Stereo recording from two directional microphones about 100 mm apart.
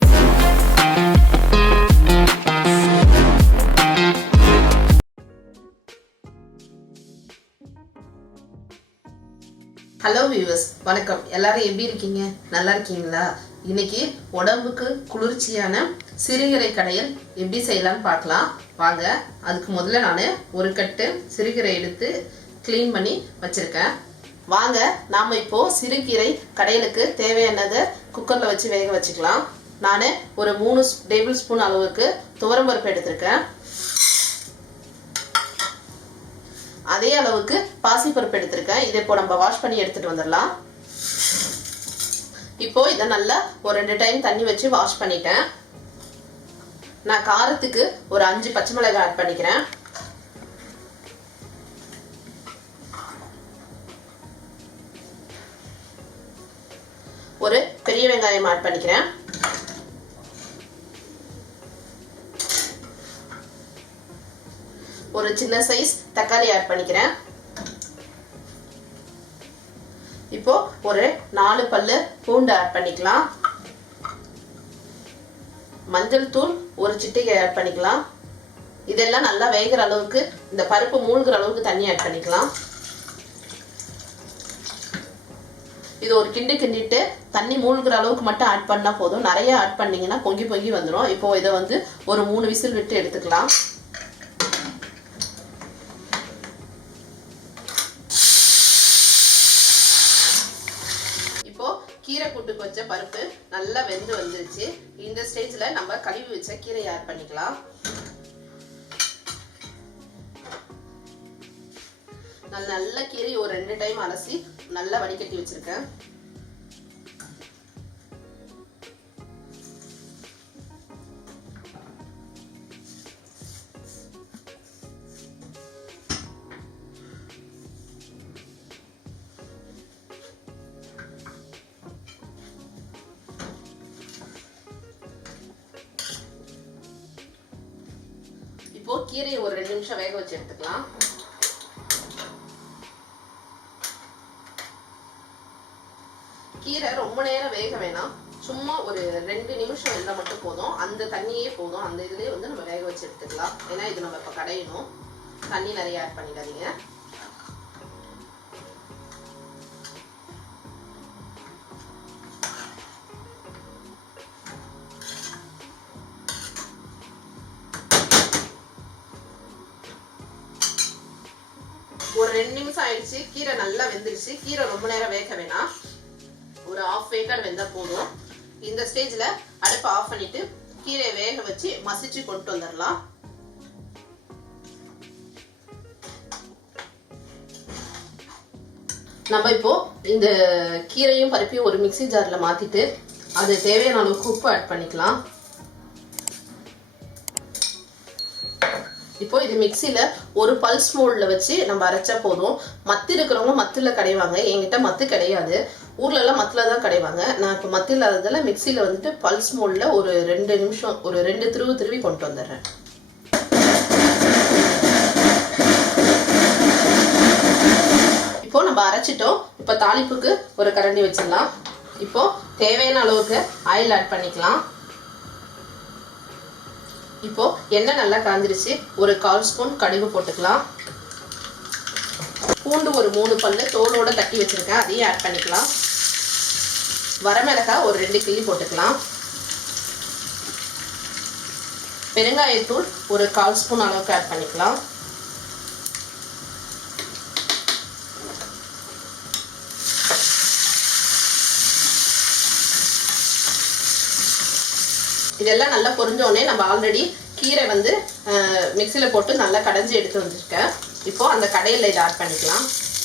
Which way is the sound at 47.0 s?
15° right (ahead or behind).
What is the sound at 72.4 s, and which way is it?
Speech, 20° right (ahead or behind).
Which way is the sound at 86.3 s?
20° right (ahead or behind).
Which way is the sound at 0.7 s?
Centre (ahead or behind).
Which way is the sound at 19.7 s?
5° left (ahead or behind).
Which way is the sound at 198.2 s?
Centre (ahead or behind).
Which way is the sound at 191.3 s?
10° right (ahead or behind).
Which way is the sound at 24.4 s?
20° right (ahead or behind).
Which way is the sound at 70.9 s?
20° right (ahead or behind).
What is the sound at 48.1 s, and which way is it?
A woman's voice, 15° right (ahead or behind).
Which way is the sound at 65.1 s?
20° right (ahead or behind).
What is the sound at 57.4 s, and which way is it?
A woman's voice, 15° right (ahead or behind).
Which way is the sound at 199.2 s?
10° right (ahead or behind).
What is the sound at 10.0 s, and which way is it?
A woman's voice, 5° left (ahead or behind).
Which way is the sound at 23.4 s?
5° left (ahead or behind).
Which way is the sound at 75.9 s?
15° right (ahead or behind).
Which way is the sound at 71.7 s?
20° right (ahead or behind).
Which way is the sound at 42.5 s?
15° right (ahead or behind).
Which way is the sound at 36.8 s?
20° right (ahead or behind).